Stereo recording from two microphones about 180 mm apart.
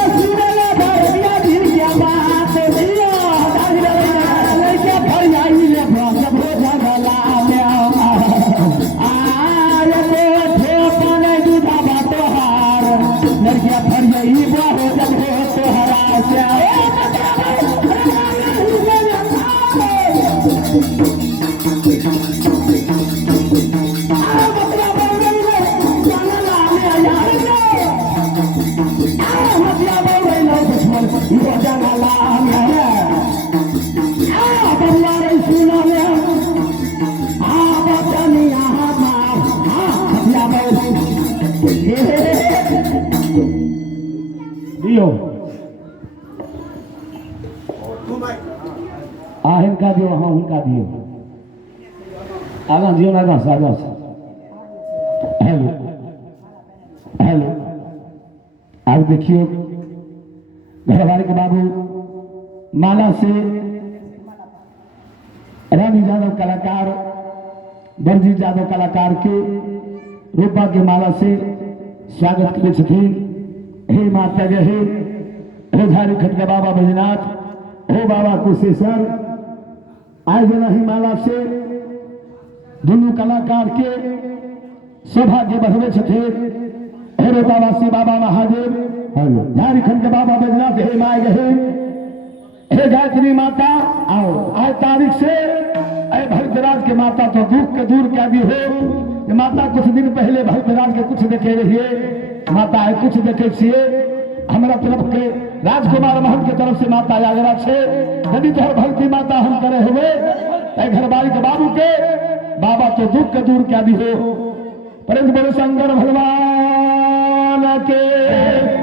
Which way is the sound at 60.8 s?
35° right (ahead or behind).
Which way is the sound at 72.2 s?
35° right (ahead or behind).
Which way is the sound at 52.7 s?
40° right (ahead or behind).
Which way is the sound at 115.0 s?
35° right (ahead or behind).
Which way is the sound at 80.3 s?
40° right (ahead or behind).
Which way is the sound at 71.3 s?
40° right (ahead or behind).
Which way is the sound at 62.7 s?
35° right (ahead or behind).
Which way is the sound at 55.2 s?
35° right (ahead or behind).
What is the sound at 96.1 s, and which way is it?
A man's voice, 35° right (ahead or behind).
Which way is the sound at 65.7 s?
35° right (ahead or behind).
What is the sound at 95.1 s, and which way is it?
Music, 35° right (ahead or behind).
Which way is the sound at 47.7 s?
40° right (ahead or behind).